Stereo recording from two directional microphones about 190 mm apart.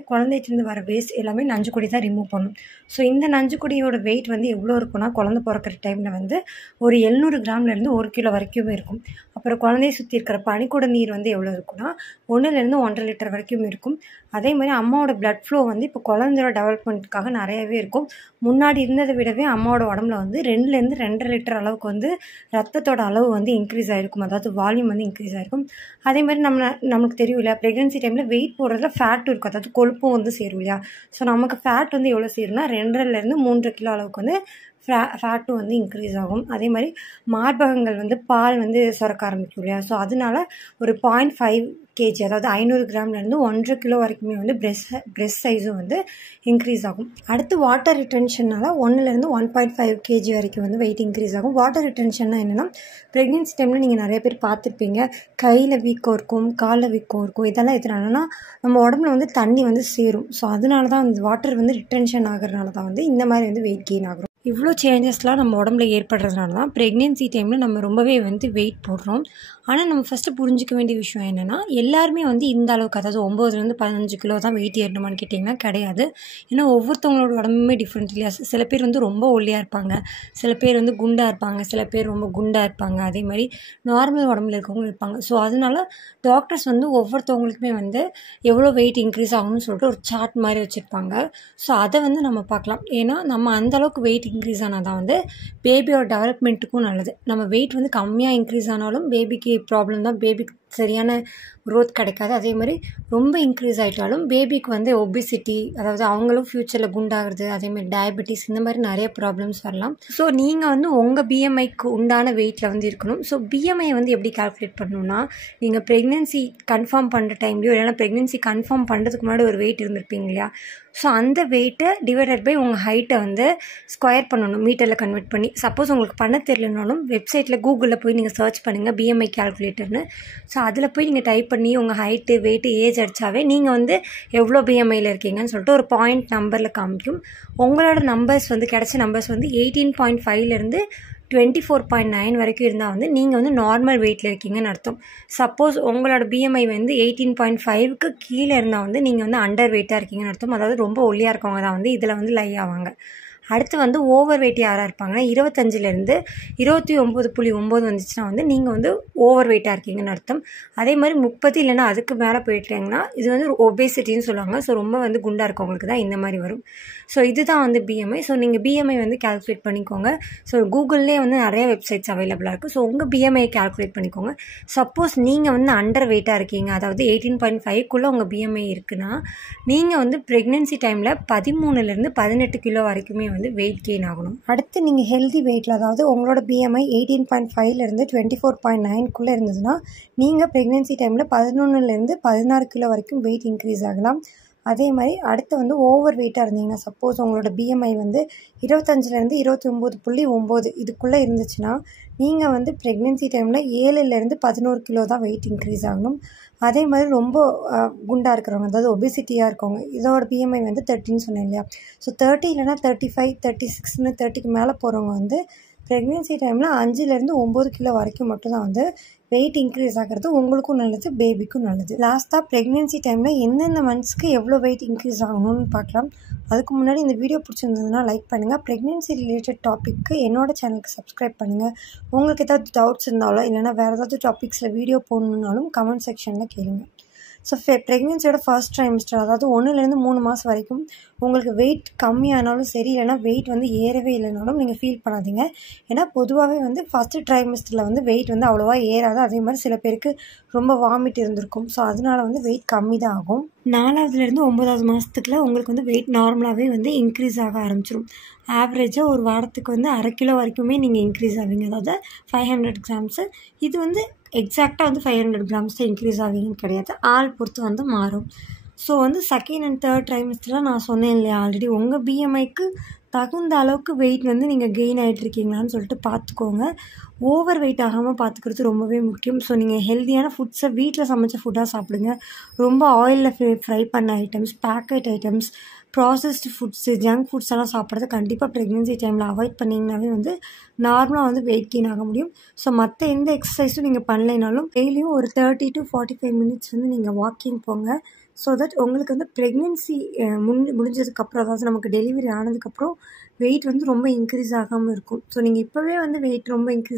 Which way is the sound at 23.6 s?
10° right (ahead or behind).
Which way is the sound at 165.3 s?
15° right (ahead or behind).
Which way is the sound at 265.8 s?
20° right (ahead or behind).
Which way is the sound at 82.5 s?
35° right (ahead or behind).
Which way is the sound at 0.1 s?
10° right (ahead or behind).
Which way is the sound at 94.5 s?
30° right (ahead or behind).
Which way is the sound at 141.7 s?
15° right (ahead or behind).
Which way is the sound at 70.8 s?
30° right (ahead or behind).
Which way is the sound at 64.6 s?
40° right (ahead or behind).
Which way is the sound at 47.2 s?
25° right (ahead or behind).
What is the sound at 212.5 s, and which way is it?
A woman's voice, 20° right (ahead or behind).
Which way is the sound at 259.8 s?
35° right (ahead or behind).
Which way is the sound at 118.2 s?
15° right (ahead or behind).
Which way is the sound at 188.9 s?
20° right (ahead or behind).